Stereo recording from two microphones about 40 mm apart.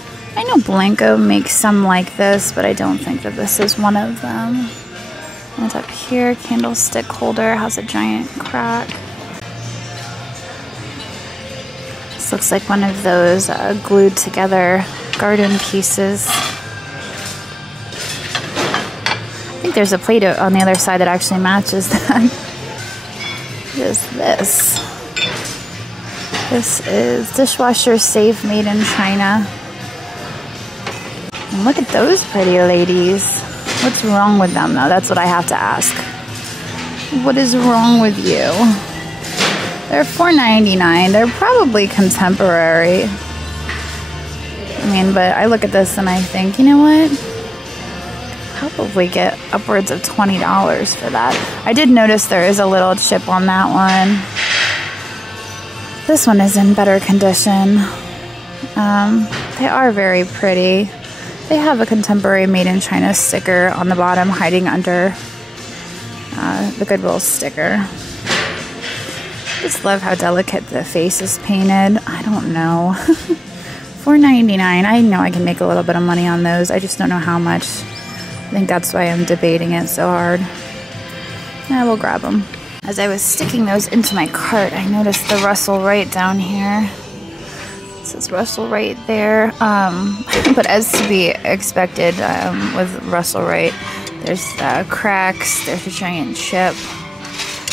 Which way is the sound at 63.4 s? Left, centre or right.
Centre.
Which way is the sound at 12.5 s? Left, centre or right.
Centre.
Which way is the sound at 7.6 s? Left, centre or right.
Centre.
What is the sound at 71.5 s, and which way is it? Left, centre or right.
A woman's voice, centre.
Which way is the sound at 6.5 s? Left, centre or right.
Centre.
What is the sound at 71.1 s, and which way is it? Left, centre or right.
A woman's voice, centre.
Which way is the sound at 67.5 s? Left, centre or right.
Left.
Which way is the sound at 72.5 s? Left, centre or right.
Centre.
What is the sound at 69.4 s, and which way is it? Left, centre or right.
Speech, centre.